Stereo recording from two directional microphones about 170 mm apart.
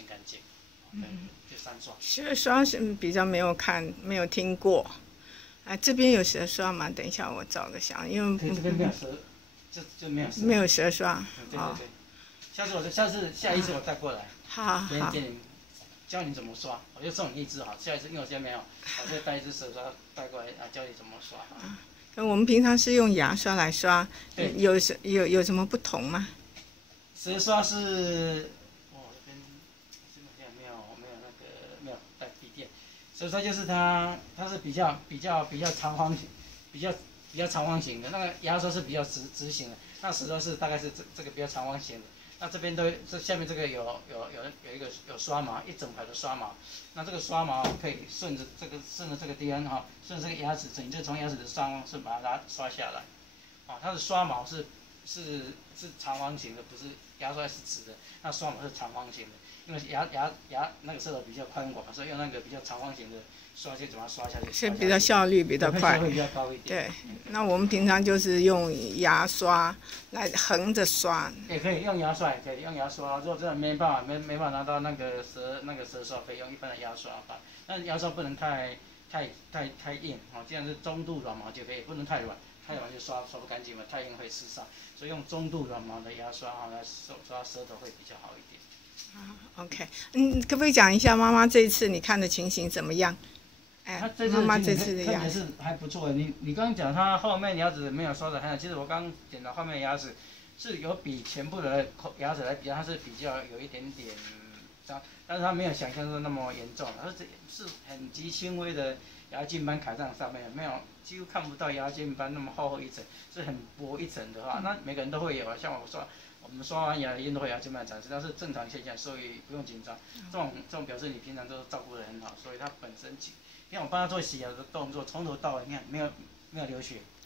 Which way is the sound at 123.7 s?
10° right (ahead or behind).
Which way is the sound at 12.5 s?
35° right (ahead or behind).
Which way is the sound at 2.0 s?
10° left (ahead or behind).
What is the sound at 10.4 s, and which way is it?
Speech, 10° left (ahead or behind).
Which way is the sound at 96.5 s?
10° right (ahead or behind).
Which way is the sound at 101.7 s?
10° right (ahead or behind).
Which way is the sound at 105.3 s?
10° right (ahead or behind).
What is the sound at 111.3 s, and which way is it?
Speech, 10° right (ahead or behind).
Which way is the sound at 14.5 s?
5° left (ahead or behind).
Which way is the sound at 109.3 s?
10° right (ahead or behind).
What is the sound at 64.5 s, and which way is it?
Speech, 5° left (ahead or behind).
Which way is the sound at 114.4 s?
15° right (ahead or behind).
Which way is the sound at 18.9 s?
10° left (ahead or behind).